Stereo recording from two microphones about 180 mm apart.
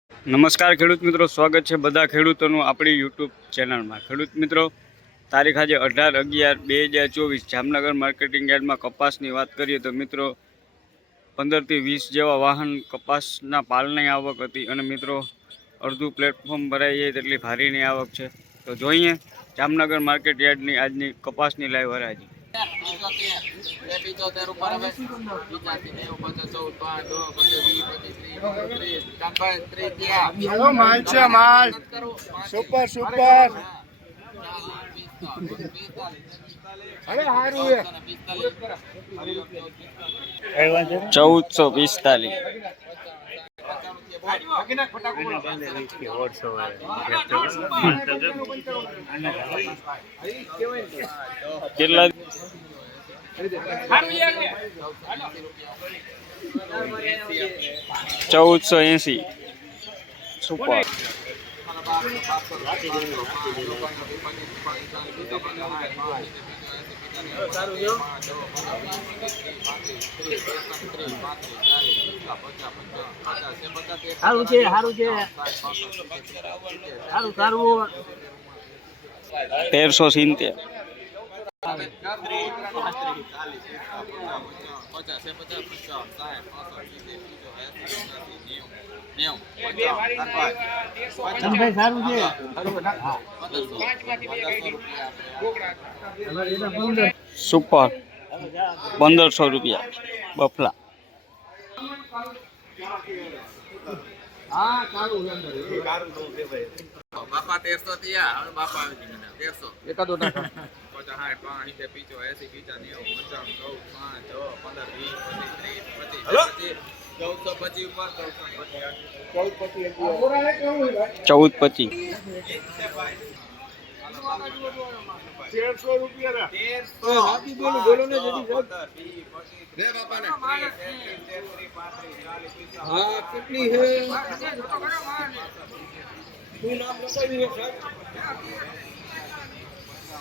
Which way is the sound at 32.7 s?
55° right (ahead or behind).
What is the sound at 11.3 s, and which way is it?
A man's voice, 5° right (ahead or behind).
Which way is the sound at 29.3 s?
20° right (ahead or behind).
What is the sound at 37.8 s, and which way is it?
Speech, 45° right (ahead or behind).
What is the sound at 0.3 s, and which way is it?
A man's voice, 5° left (ahead or behind).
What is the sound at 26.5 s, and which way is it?
Speech, 15° right (ahead or behind).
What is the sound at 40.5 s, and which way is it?
Speech, 15° left (ahead or behind).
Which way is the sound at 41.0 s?
5° right (ahead or behind).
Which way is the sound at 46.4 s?
30° left (ahead or behind).